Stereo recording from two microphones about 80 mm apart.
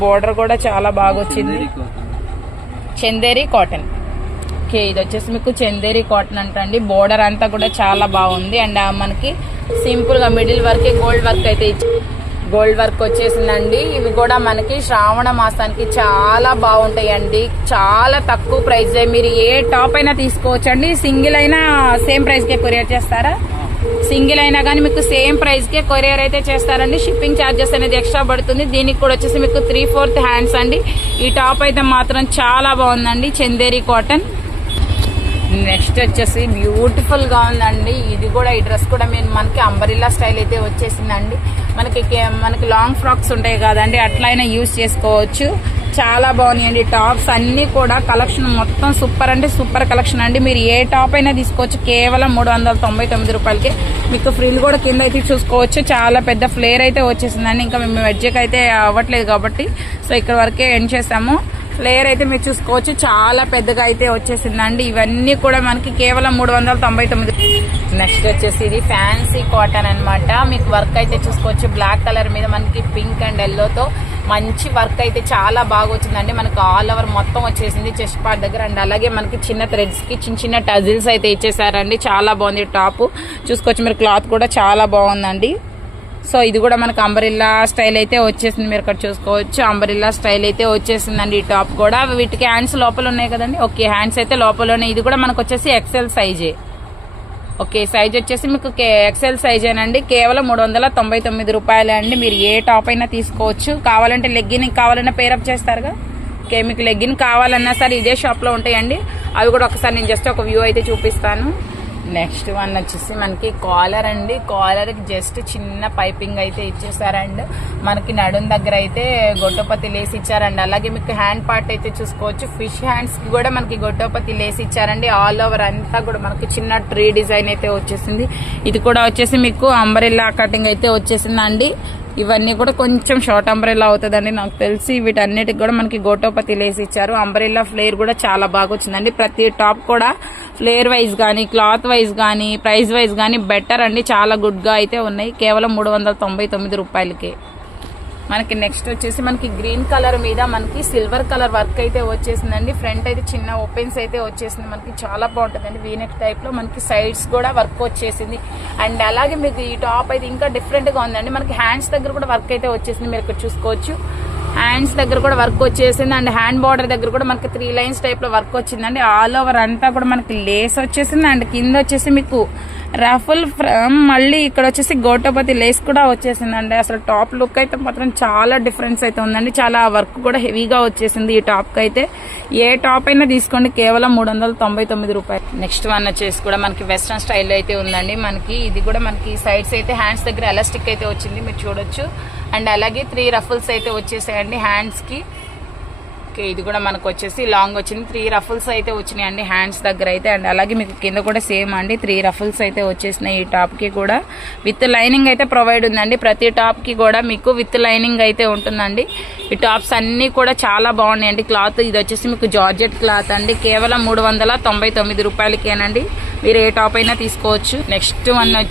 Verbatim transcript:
Border కూడా చాలా బాగా వచ్చింది. చందేరి కాటన్. ఓకే, ఇది వచ్చేసి మీకు చందేరి కాటన్ అంటండి. బోర్డర్ అంతా కూడా చాలా బాగుంది. అండ్ మనకి సింపుల్ గా మిడిల్ వర్క్ గోల్డ్ వర్క్ అయితే గోల్డ్ వర్క్ వచ్చేసిందండి. ఇవి కూడా మనకి శ్రావణ మాసానికి చాలా బాగుంటాయండి. చాలా తక్కువ ప్రైస్. మీరు ఏ టాప్ అయినా తీసుకోవచ్చండి. సింగిల్ అయినా సేమ్ ప్రైస్ కే కొరియర్ చేస్తారా? సింగిల్ అయినా కానీ మీకు సేమ్ ప్రైస్ కే కొరియర్ అయితే చేస్తారండి. షిప్పింగ్ ఛార్జెస్ అనేది ఎక్స్ట్రా పడుతుంది. దీనికి కూడా వచ్చేసి మీకు త్రీ ఫోర్త్ హ్యాండ్స్ అండి. ఈ టాప్ అయితే మాత్రం చాలా బాగుందండి. చందేరి కాటన్. నెక్స్ట్ వచ్చేసి బ్యూటిఫుల్ గా ఉందండి. ఇది కూడా ఈ డ్రెస్ కూడా మేము మనకి అంబరిల్లా స్టైల్ అయితే వచ్చేసిందండి. మనకి మనకి లాంగ్ ఫ్రాక్స్ ఉంటాయి కదండి, అట్లయినా యూజ్ చేసుకోవచ్చు. చాలా బాగున్నాయండి టాప్స్ అన్ని కూడా. కలెక్షన్ మొత్తం సూపర్ అంటే సూపర్ కలెక్షన్ అండి. మీరు ఏ టాప్ అయినా తీసుకోవచ్చు. కేవలం మూడు వందల తొంభై తొమ్మిది రూపాయలకి. మీకు ఫ్రిల్ కూడా కింద అయితే చూసుకోవచ్చు. చాలా పెద్ద ఫ్లేర్ అయితే వచ్చేసిందండి. ఇంకా మేము వెడ్జెక్ అయితే అవ్వట్లేదు కాబట్టి సో ఇక్కడ వరకే ఎండ్ చేసాము. ఫ్లేర్ అయితే మీరు చూసుకోవచ్చు. చాలా పెద్దగా అయితే వచ్చేసిందండి. ఇవన్నీ కూడా మనకి కేవలం మూడు వందల తొంభై తొమ్మిది. నెక్స్ట్ వచ్చేసి ఇది ఫ్యాన్సీ కాటన్ అనమాట. మీకు వర్క్ అయితే చూసుకోవచ్చు. బ్లాక్ కలర్ మీద మనకి పింక్ అండ్ ఎల్లోతో మంచి వర్క్ అయితే చాలా బాగా వచ్చిందండి. మనకి ఆల్ ఓవర్ మొత్తం వచ్చేసింది చెస్ట్ పార్ట్ దగ్గర. అండ్ అలాగే మనకి చిన్న థ్రెడ్స్ కి చిన్న చిన్న టజిల్స్ అయితే ఇచ్చేసారండి. చాలా బాగుంది టాప్. చూసుకోవచ్చు మీరు. క్లాత్ కూడా చాలా బాగుందండి. సో ఇది కూడా మనకు అంబరిల్లా స్టైల్ అయితే వచ్చేసింది. మీరు ఇక్కడ చూసుకోవచ్చు. అంబరిల్లా స్టైల్ అయితే వచ్చేసిందండి ఈ టాప్ కూడా. వీటికి హ్యాండ్స్ లోపల ఉన్నాయి కదండి. ఓకే, హ్యాండ్స్ అయితే లోపల ఉన్నాయి. ఇది కూడా మనకు వచ్చేసి ఎక్సెల్ సైజే. ఓకే, సైజ్ వచ్చేసి మీకు ఎక్సెల్ సైజేనండి. కేవలం మూడు వందల తొంభై తొమ్మిది రూపాయలే అండి. మీరు ఏ టాప్ అయినా తీసుకోవచ్చు. కావాలంటే లెగ్గిన్ కావాలన్నా పేరప్ చేస్తారుగా. ఓకే, మీకు లెగ్గిన్ కావాలన్నా సరే ఇదే షాప్ లో ఉంటాయండి. అవి కూడా ఒకసారి నేను జస్ట్ ఒక వ్యూ అయితే చూపిస్తాను. నెక్స్ట్ వన్ వచ్చేసి మనకి కాలర్ అండి. కాలర్ కి జస్ట్ చిన్న పైపింగ్ అయితే ఇచ్చేసారండి. మనకి నడుం దగ్గర అయితే గొట్టపతి లేసి ఇచ్చారండి. అలాగే మీకు హ్యాండ్ పార్ట్ అయితే చూసుకోవచ్చు. ఫిష్ హ్యాండ్స్ కి కూడా మనకి గొట్టపతి లేసి ఇచ్చారండి. ఆల్ ఓవర్ అంతా కూడా మనకి చిన్న ట్రీ డిజైన్ అయితే వచ్చేసింది. ఇది కూడా వచ్చేసి మీకు అంబరిల్లా కటింగ్ అయితే వచ్చేసిందండి. ఇవన్నీ కూడా కొంచెం షార్ట్ అంబ్రెల్లా అవుతుందండి నాకు తెలిసి. వీటన్నిటికి కూడా మనకి గోటోపతి లేసి ఇచ్చారు. అంబ్రెల్లా ఫ్లేర్ కూడా చాలా బాగా వచ్చిందండి. ప్రతి టాప్ కూడా ఫ్లేర్ వైజ్ గానీ క్లాత్ వైజ్ గానీ ప్రైస్ వైజ్ గానీ బెటర్ అండి. చాలా గుడ్ గా అయితే ఉన్నాయి. కేవలం మూడు వందల తొంభై తొమ్మిది రూపాయలకి. మనకి నెక్స్ట్ వచ్చేసి మనకి గ్రీన్ కలర్ మీద మనకి సిల్వర్ కలర్ వర్క్ అయితే వచ్చేసిందండి. ఫ్రంట్ అయితే చిన్న ఓపెన్స్ అయితే వచ్చేసింది. మనకి చాలా బాగుంటుందండి. వీనెక్ టైప్ లో మనకి సైడ్స్ కూడా వర్క్ వచ్చేసింది. అండ్ అలాగే మీకు ఈ టాప్ అయితే ఇంకా డిఫరెంట్ గా ఉందండి. మనకి హ్యాండ్స్ దగ్గర కూడా వర్క్ అయితే వచ్చేసింది. మీరు ఇక్కడ చూసుకోవచ్చు. హ్యాండ్స్ దగ్గర కూడా వర్క్ వచ్చేసింది. అండ్ హ్యాండ్ బార్డర్ దగ్గర కూడా మనకి త్రీ లైన్స్ టైప్ లో వర్క్ వచ్చిందండి. ఆల్ ఓవర్ అంతా కూడా మనకి లేస్ వచ్చేసింది. అండ్ కింద వచ్చేసి మీకు రఫుల్ మళ్ళీ ఇక్కడ వచ్చేసి గోటపతి లేస్ కూడా వచ్చేసిందండి. అసలు టాప్ లుక్ అయితే మాత్రం చాలా డిఫరెన్స్ అయితే ఉందండి. చాలా వర్క్ కూడా హెవీగా వచ్చేసింది ఈ టాప్ కి అయితే. ఏ టాప్ అయినా తీసుకోండి. కేవలం మూడు వందల తొంభై తొమ్మిది రూపాయలు. నెక్స్ట్ వన్ వచ్చేసి కూడా మనకి వెస్ట్రన్ స్టైల్ అయితే ఉందండి. మనకి ఇది కూడా మనకి సైడ్స్ అయితే హ్యాండ్స్ దగ్గర ఎలాస్టిక్ అయితే వచ్చింది మీరు చూడొచ్చు. అండ్ అలాగే త్రీ రఫుల్స్ అయితే వచ్చేసాయండి హ్యాండ్స్ కి. ఓకే, ఇది కూడా మనకు వచ్చేసి లాంగ్ వచ్చింది. త్రీ రఫుల్స్ అయితే వచ్చినాయండి హ్యాండ్స్ దగ్గర అయితే. అండ్ అలాగే మీకు కింద కూడా సేమ్ అండి త్రీ రఫుల్స్ అయితే వచ్చేసినాయి ఈ టాప్ కి కూడా. విత్ లైనింగ్ అయితే ప్రొవైడ్ ఉందండి. ప్రతి టాప్ కి కూడా మీకు విత్ లైనింగ్ అయితే ఉంటుందండి. ఈ టాప్స్ అన్ని కూడా చాలా బాగున్నాయండి. క్లాత్ ఇది వచ్చేసి మీకు జార్జెట్ క్లాత్ అండి. కేవలం మూడు వందల తొంభై తొమ్మిది రూపాయలకేనండి. మీరు ఏ టాప్ అయినా తీసుకోవచ్చు. Next one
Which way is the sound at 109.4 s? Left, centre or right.
Centre.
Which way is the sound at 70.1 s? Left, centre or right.
Centre.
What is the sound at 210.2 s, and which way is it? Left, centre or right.
Speech, centre.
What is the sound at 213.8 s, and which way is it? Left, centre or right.
A man's voice, centre.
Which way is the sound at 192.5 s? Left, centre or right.
Centre.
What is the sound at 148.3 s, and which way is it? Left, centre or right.
Speech, centre.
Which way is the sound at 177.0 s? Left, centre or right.
Centre.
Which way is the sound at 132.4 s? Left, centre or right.
Left.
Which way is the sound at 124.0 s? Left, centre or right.
Centre.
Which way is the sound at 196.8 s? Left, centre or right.
Centre.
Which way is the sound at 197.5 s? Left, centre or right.
Centre.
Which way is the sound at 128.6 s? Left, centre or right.
Centre.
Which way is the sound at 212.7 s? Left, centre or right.
Left.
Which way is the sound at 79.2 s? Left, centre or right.
Centre.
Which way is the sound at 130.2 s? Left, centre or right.
Left.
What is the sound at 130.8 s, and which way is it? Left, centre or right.
Speech, left.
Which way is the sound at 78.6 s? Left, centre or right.
Centre.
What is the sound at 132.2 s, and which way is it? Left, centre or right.
A woman's voice, left.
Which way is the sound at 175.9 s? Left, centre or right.
Centre.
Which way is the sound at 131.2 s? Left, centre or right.
Left.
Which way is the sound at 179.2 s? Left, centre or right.
Left.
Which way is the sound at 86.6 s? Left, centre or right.
Centre.